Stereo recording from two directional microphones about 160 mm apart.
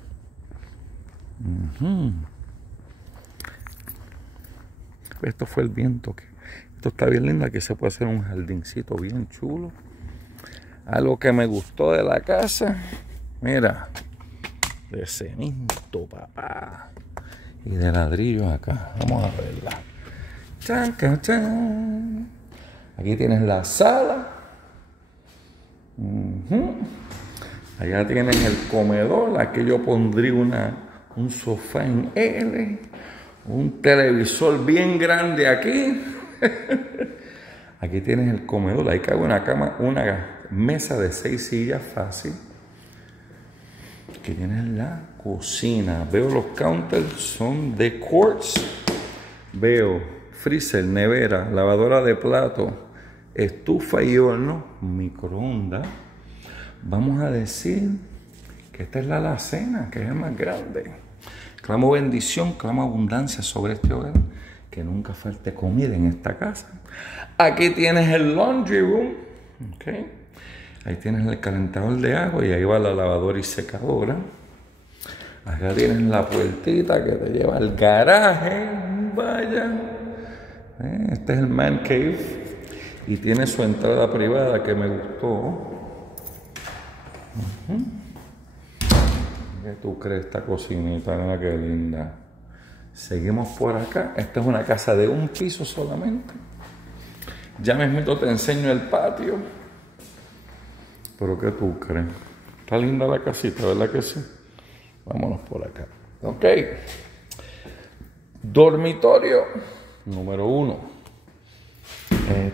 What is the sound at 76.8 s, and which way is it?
Speech, 25° left (ahead or behind).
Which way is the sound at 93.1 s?
20° right (ahead or behind).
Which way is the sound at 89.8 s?
20° right (ahead or behind).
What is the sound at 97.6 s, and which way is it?
A man's voice, centre (ahead or behind).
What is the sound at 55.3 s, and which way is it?
Speech, 45° right (ahead or behind).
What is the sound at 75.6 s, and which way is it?
Speech, centre (ahead or behind).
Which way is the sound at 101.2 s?
15° right (ahead or behind).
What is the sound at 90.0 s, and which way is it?
Speech, 25° right (ahead or behind).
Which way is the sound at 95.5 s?
30° right (ahead or behind).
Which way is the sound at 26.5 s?
25° right (ahead or behind).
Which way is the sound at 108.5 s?
10° right (ahead or behind).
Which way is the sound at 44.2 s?
Centre (ahead or behind).